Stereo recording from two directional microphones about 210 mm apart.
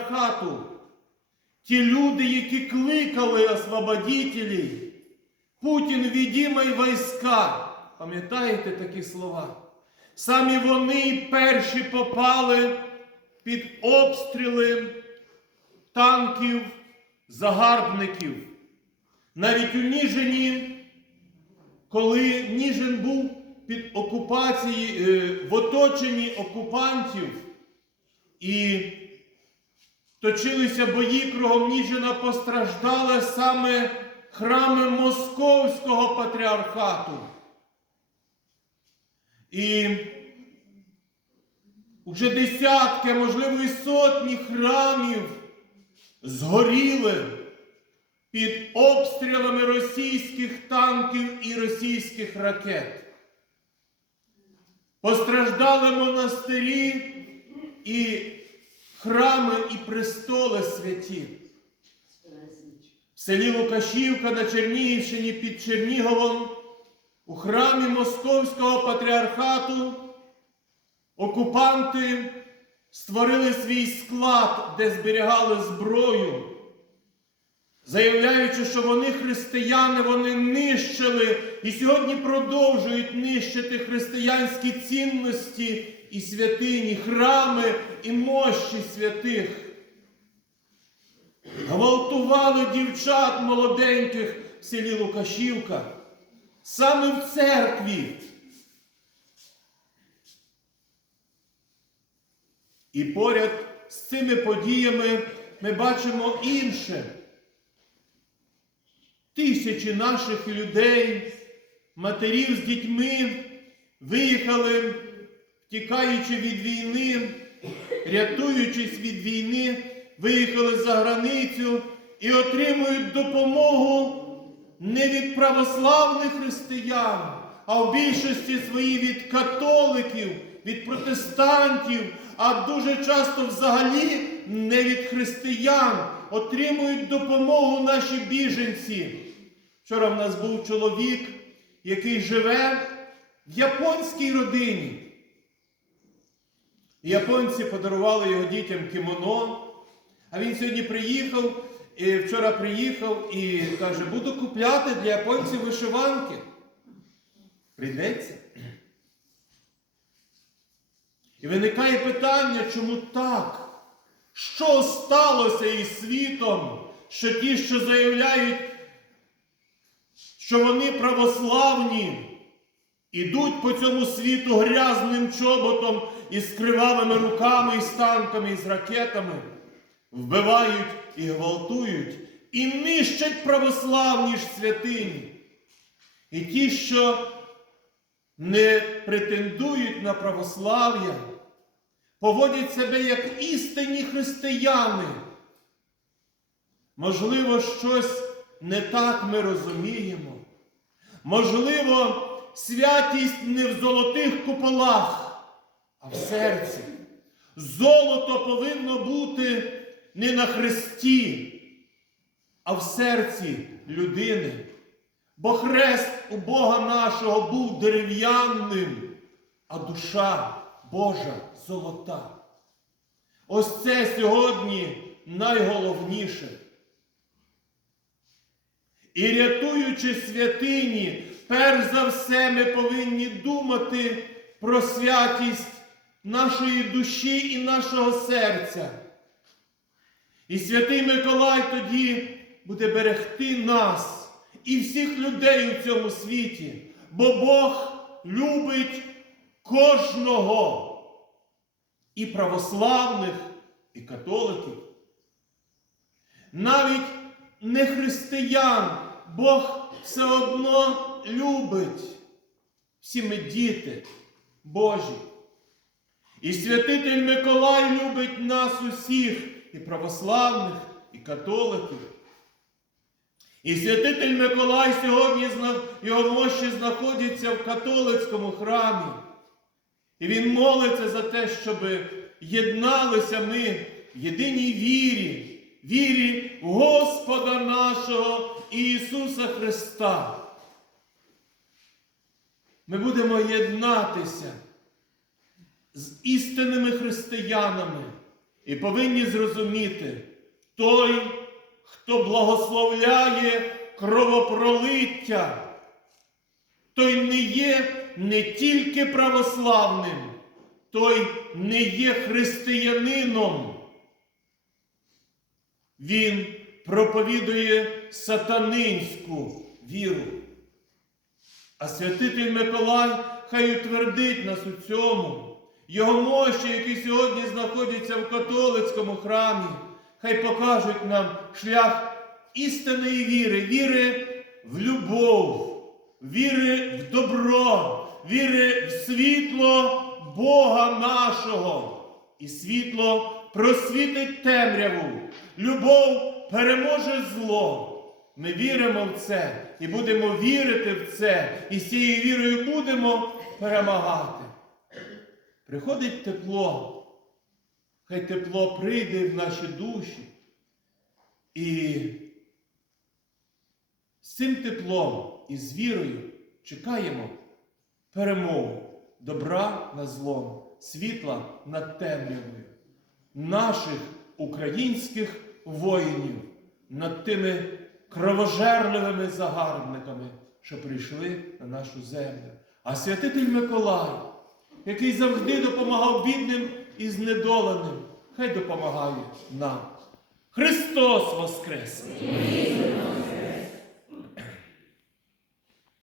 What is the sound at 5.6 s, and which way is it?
Speech, 20° right (ahead or behind).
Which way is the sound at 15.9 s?
15° right (ahead or behind).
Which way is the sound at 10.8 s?
20° right (ahead or behind).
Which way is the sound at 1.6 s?
20° right (ahead or behind).